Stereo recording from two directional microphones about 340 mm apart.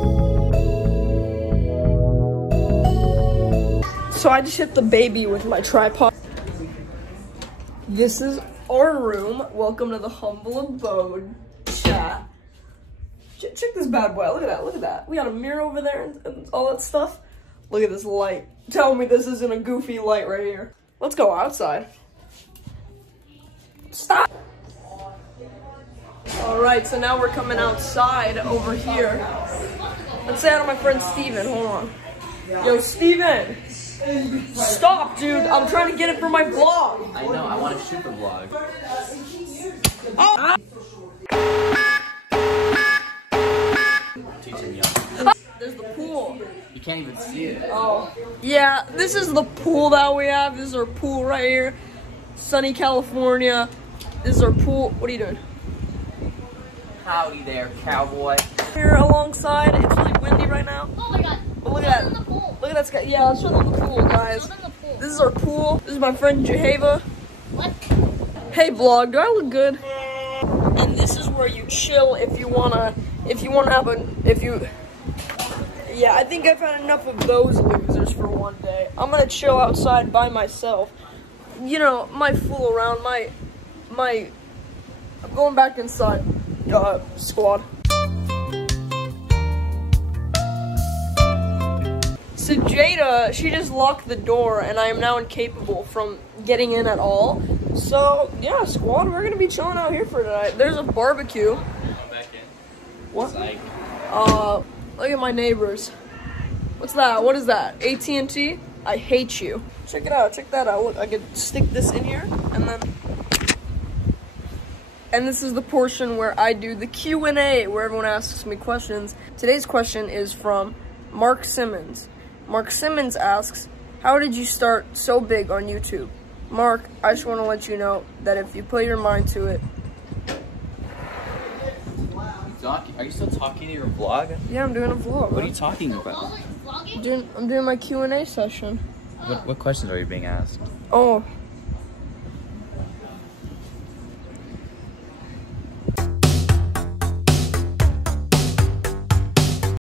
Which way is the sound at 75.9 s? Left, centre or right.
Centre.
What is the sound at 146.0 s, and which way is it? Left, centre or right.
Music, centre.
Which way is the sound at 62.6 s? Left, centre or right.
Centre.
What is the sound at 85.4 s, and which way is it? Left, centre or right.
Speech, centre.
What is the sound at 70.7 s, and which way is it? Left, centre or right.
Speech, centre.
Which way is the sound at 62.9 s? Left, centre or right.
Centre.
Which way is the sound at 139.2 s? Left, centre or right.
Left.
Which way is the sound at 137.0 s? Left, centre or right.
Centre.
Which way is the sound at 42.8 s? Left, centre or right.
Centre.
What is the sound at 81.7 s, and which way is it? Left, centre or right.
Speech, centre.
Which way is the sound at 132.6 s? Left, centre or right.
Centre.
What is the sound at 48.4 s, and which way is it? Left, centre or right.
A woman's voice, centre.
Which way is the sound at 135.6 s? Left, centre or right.
Centre.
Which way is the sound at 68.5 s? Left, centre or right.
Centre.